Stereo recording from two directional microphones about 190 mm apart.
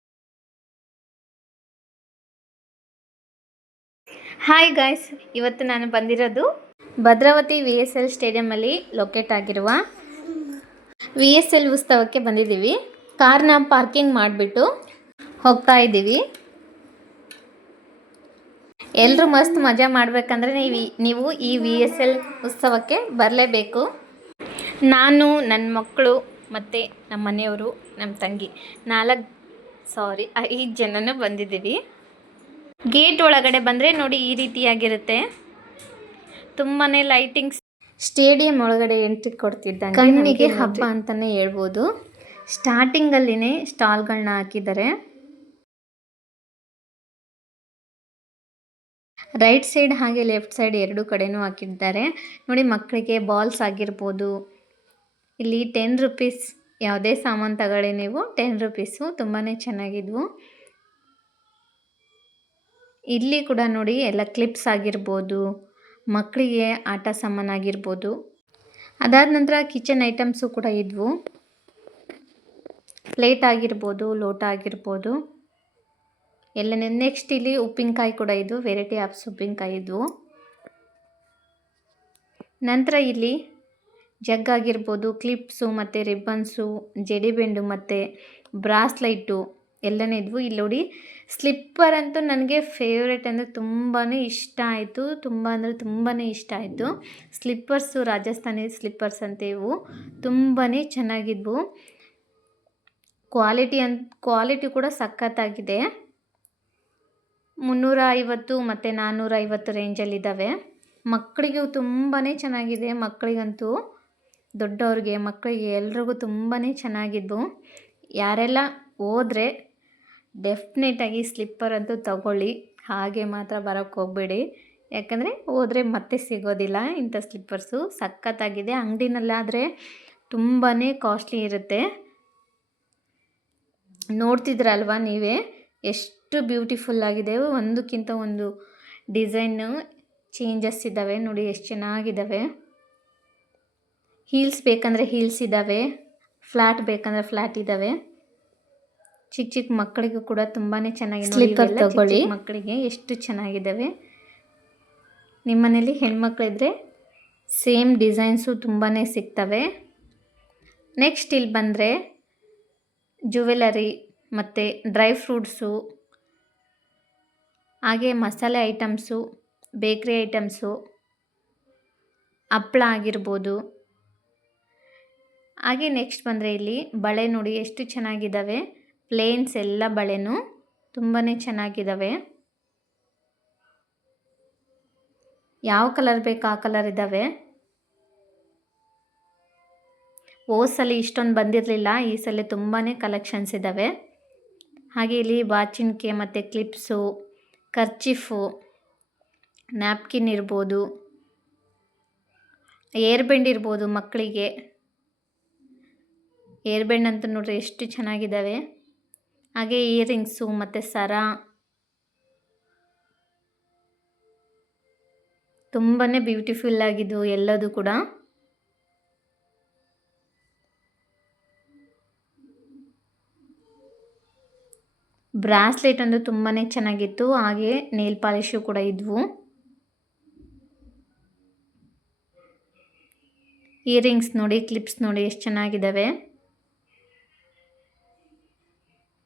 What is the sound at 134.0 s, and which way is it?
A woman's voice, 15° right (ahead or behind).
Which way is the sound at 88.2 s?
Centre (ahead or behind).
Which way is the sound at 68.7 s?
15° right (ahead or behind).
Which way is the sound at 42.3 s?
15° right (ahead or behind).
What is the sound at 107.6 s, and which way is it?
A woman's voice, 5° right (ahead or behind).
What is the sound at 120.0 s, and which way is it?
A woman's voice, 20° right (ahead or behind).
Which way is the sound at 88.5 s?
15° right (ahead or behind).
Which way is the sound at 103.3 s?
15° right (ahead or behind).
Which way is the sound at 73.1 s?
15° right (ahead or behind).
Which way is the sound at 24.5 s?
15° right (ahead or behind).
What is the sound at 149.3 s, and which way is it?
A woman's voice, 15° right (ahead or behind).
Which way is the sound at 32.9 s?
10° right (ahead or behind).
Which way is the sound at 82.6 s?
15° right (ahead or behind).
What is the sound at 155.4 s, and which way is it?
A woman's voice, 15° right (ahead or behind).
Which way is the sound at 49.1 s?
15° right (ahead or behind).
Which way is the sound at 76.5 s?
15° right (ahead or behind).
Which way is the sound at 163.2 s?
10° right (ahead or behind).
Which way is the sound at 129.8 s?
Centre (ahead or behind).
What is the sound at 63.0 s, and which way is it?
Speech, 5° right (ahead or behind).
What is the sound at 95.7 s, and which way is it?
A woman's voice, 5° right (ahead or behind).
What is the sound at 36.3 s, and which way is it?
A woman's voice, 5° right (ahead or behind).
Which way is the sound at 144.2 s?
15° right (ahead or behind).